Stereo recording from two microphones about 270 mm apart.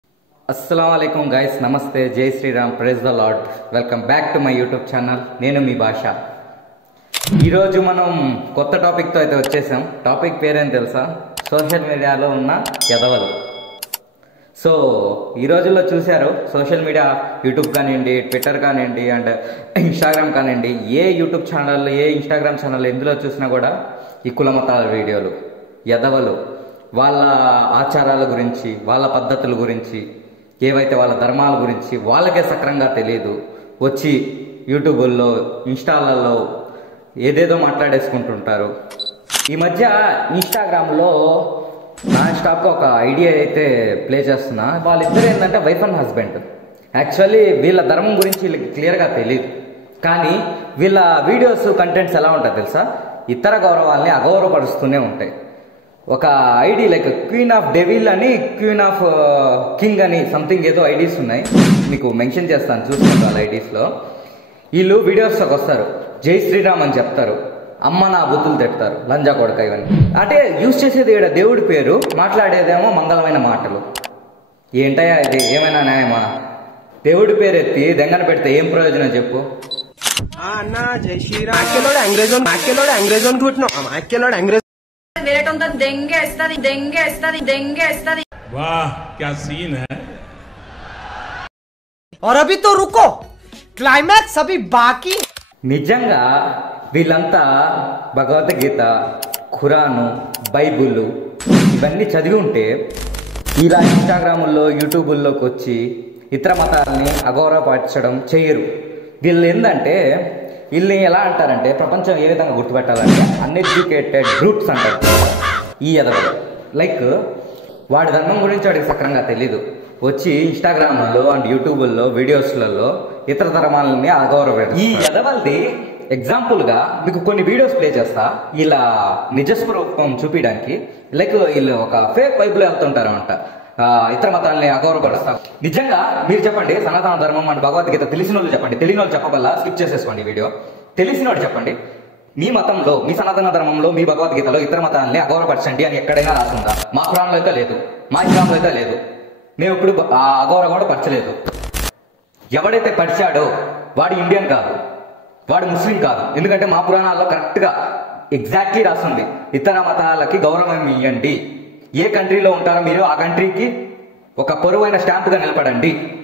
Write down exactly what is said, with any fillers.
Assalamualaikum guys, Namaste, Jai Sri Ram, praise the Lord. Welcome back to my YouTube channel. Nenu mee Bhasha. Ee roju manam kotta topic tho aithe vachesam. Topic pere em telusa? Social media lo unna yadavalu. So ee rojulo chusaru social media, YouTube kanindi, Twitter kanindi and Instagram kanindi, ye YouTube channel, ye Instagram channel endulo chusina kuda ee kula matala videolu yadavalu వాళ్ళ ఆచారాల గురించి, వాళ్ళ పద్ధతుల గురించి, ఏవైతే వాళ్ళ ధర్మాల గురించి వాళ్ళకే సక్రంగా తెలియదు, వచ్చి యూట్యూబ్లో ఇన్స్టాలలో ఏదేదో మాట్లాడేసుకుంటుంటారు. ఈ మధ్య ఇన్స్టాగ్రామ్లో నాన్ స్టాప్గా ఒక ఐడియా అయితే ప్లే చేస్తున్నా. వాళ్ళిద్దరు ఏంటంటే వైఫ్ అండ్ హస్బెండ్. యాక్చువల్లీ వీళ్ళ ధర్మం గురించి వీళ్ళకి క్లియర్గా తెలియదు, కానీ వీళ్ళ వీడియోస్ కంటెంట్స్ ఎలా ఉంటాయి తెలుసా? ఇతర గౌరవాల్ని అగౌరవపరుస్తూనే ఉంటాయి. ఒక ID like queen of devil అని, క్వీన్ ఆఫ్ కింగ్ అని సంథింగ్ ఏదో ఐడీస్ ఉన్నాయి, మీకు మెన్షన్ చేస్తాను చూసుకోండి. వాళ్ళ ఐడీస్లో వీళ్ళు వీడియోస్లోకి వస్తారు, జై శ్రీరామ్ అని చెప్తారు, అమ్మ నా బుద్ధులు తిడతారు, లంజా కొడక ఇవన్నీ. అంటే యూజ్ చేసేది ఇక్కడ దేవుడి పేరు, మాట్లాడేదేమో మంగళమైన మాటలు. ఏంటయ్యా ఇది, ఏమైనా న్యాయమా? దేవుడి పేరు ఎత్తి దెంగన పెడితే ఏం ప్రయోజనం చెప్పు? జై శ్రీరామ్ వేరేటంతా దెంగేస్తది దెంగేస్తది దెంగేస్తది. वाह क्या सीन है. और अभी तो रुको, क्लाइमैक्स अभी बाकी. నిజంగా వీళ్ళంతా భగవద్గీత, ఖురాను, బైబుల్ ఇవన్నీ చదివి ఉంటే ఇలా ఇన్స్టాగ్రాముల్లో, యూట్యూబుల్లోకి వచ్చి ఇతర మతాలని అగౌరవపరచడం చెయ్యరు. వీళ్ళు ఏంటంటే వీళ్ళని ఎలా అంటారంటే, ప్రపంచం ఏ విధంగా గుర్తుపెట్టాలంటే అన్ఎడ్యుకేటెడ్ గ్రూప్స్ అంటారు ఈ ఎదవలు. లైక్ వాడి ధర్మం గురించి వాడికి సక్రంగా తెలీదు, వచ్చి ఇన్స్టాగ్రామ్లో అండ్ యూట్యూబ్లో వీడియోస్లలో ఇతర ధర్మాలని అగౌరవ. ఈ ఎదవల్ది ఎగ్జాంపుల్గా మీకు కొన్ని వీడియోస్ ప్లే చేస్తా, ఇలా నిజస్వరూపం చూపించడానికి. లైక్ వీళ్ళు ఒక ఫేక్ వైపులో వెళ్తుంటారు అంట, ఇతర మతాలని అగౌరవపరుస్తారు. నిజంగా మీరు చెప్పండి, సనాతన ధర్మం అండ్ భగవద్గీత తెలిసిన వాళ్ళు చెప్పండి, తెలియని వాళ్ళు చెప్పగల స్కిప్ చేసేసుకోండి వీడియో. తెలిసిన వాళ్ళు చెప్పండి, మీ మతంలో, మీ సనాతన ధర్మంలో, మీ భగవద్గీతలో ఇతర మతాలని అగౌరవపరచండి అని ఎక్కడైనా రాసిందా? మా ఖురాన్లో అయితే లేదు, మా ఇస్లాంలో అయితే లేదు, మేము ఇప్పుడు ఆ అగౌరవం కూడా పరచలేదు. ఎవడైతే పరిచాడో వాడు ఇండియన్ కాదు, వాడు ముస్లిం కాదు. ఎందుకంటే మా పురాణాల్లో కరెక్ట్గా ఎగ్జాక్ట్లీ రాస్తుంది, ఇతర మతాలకి గౌరవం ఇవ్వండి, ఏ కంట్రీలో ఉంటారో మీరు ఆ కంట్రీకి ఒక పొరువైన స్టాంపుగా నిలబడండి.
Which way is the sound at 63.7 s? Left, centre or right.
Right.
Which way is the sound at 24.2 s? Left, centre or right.
Right.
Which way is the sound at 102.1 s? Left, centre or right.
Right.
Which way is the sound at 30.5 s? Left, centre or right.
Right.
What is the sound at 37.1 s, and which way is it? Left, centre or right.
A man's voice, right.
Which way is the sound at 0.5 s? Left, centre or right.
Right.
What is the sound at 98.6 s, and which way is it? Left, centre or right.
A man's voice, right.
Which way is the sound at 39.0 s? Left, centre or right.
Centre.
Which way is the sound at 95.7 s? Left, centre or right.
Right.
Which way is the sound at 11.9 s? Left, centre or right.
Right.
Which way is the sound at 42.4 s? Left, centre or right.
Right.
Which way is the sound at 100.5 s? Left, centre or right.
Right.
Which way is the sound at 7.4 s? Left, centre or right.
Right.